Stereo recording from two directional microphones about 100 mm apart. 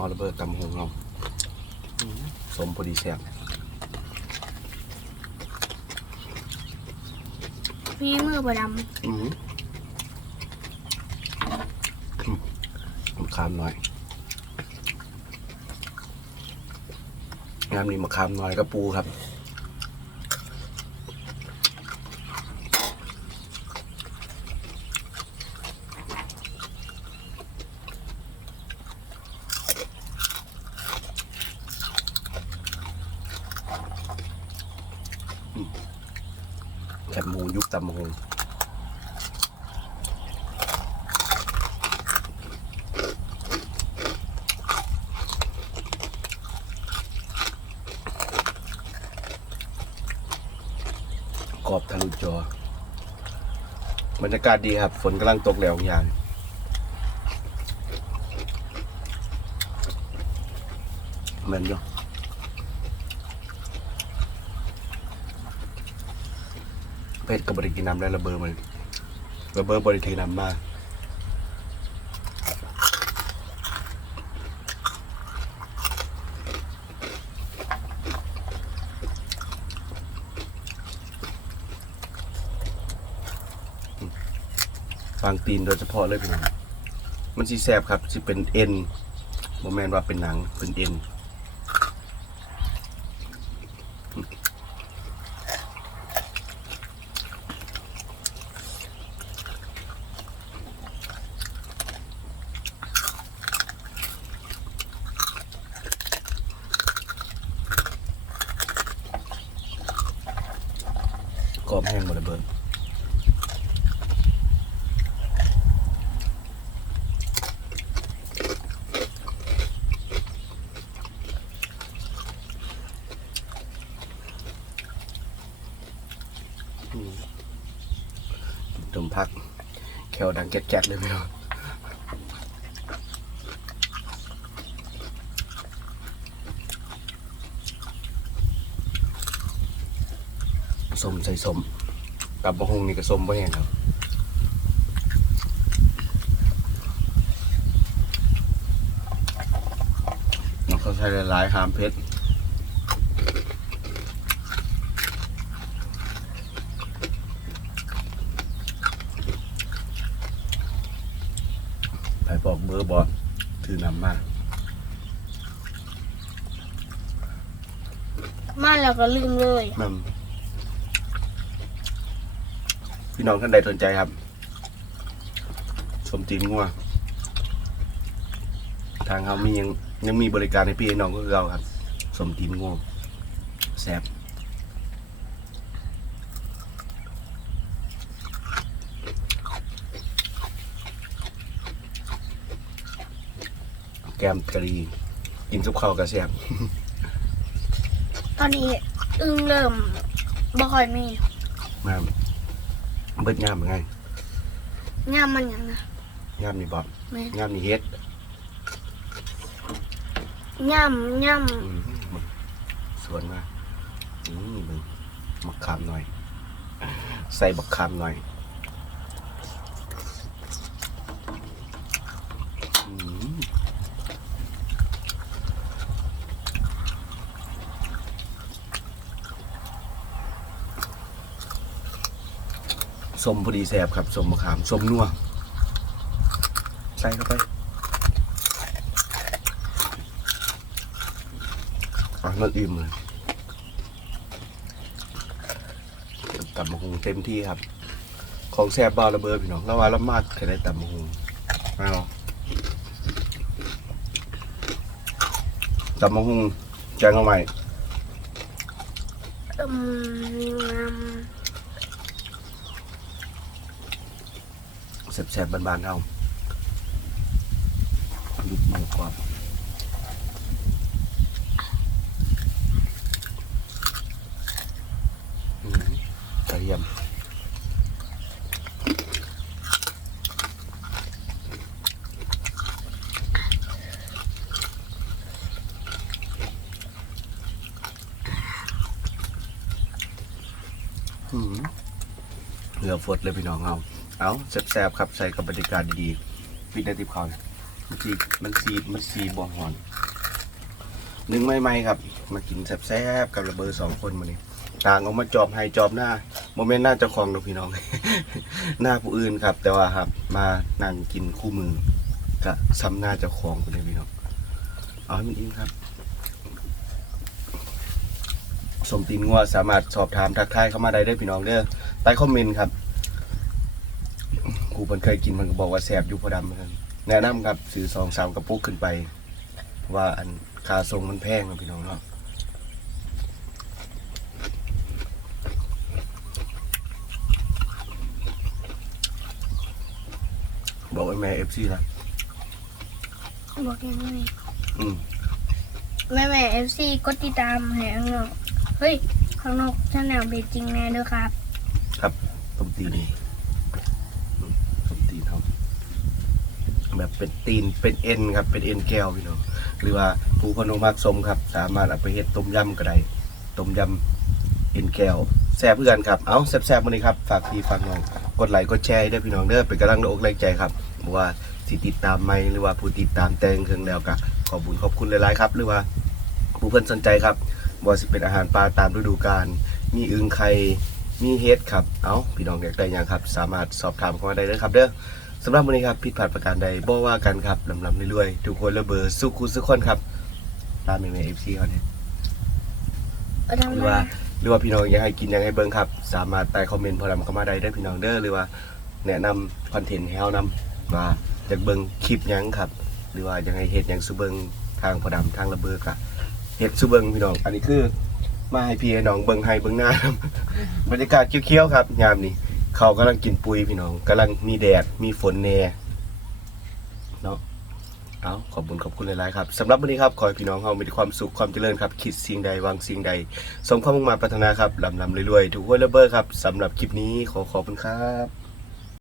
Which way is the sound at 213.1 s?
40° right (ahead or behind).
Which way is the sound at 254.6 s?
35° right (ahead or behind).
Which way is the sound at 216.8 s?
35° right (ahead or behind).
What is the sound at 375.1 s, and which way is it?
Speech, 35° right (ahead or behind).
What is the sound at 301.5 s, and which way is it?
Speech, 30° right (ahead or behind).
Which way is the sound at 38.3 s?
30° right (ahead or behind).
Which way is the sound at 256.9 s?
35° right (ahead or behind).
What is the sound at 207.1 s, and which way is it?
Speech, 35° right (ahead or behind).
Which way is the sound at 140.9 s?
35° right (ahead or behind).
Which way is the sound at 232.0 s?
30° right (ahead or behind).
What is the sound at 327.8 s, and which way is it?
Speech, 50° right (ahead or behind).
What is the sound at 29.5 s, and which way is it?
Chewing, 35° right (ahead or behind).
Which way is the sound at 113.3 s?
25° right (ahead or behind).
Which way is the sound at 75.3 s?
35° right (ahead or behind).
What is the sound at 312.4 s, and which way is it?
Speech, 35° right (ahead or behind).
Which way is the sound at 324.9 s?
35° right (ahead or behind).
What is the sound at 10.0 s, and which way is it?
Vehicle, 40° right (ahead or behind).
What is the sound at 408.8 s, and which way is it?
Speech, 35° right (ahead or behind).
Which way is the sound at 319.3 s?
40° right (ahead or behind).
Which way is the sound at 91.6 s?
30° right (ahead or behind).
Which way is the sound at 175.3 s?
35° right (ahead or behind).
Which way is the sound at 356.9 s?
40° right (ahead or behind).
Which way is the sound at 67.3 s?
35° right (ahead or behind).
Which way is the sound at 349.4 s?
25° right (ahead or behind).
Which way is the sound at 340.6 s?
35° right (ahead or behind).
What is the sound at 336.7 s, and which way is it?
Duck, 35° right (ahead or behind).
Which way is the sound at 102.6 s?
35° right (ahead or behind).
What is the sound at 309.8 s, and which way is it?
Speech, 35° right (ahead or behind).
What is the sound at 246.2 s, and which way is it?
Wild animals, 30° right (ahead or behind).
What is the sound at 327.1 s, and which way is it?
A man's voice, 30° right (ahead or behind).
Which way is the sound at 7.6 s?
30° right (ahead or behind).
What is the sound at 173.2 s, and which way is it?
Speech, 35° right (ahead or behind).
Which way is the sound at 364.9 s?
30° right (ahead or behind).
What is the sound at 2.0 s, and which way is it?
Bird, 25° right (ahead or behind).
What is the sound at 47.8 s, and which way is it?
Keys jangling, 30° right (ahead or behind).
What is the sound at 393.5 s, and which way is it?
Speech, 30° right (ahead or behind).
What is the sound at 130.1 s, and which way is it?
Speech, 40° right (ahead or behind).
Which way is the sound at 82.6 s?
25° right (ahead or behind).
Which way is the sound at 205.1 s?
30° right (ahead or behind).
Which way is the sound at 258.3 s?
40° right (ahead or behind).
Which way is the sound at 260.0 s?
35° right (ahead or behind).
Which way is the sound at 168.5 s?
30° right (ahead or behind).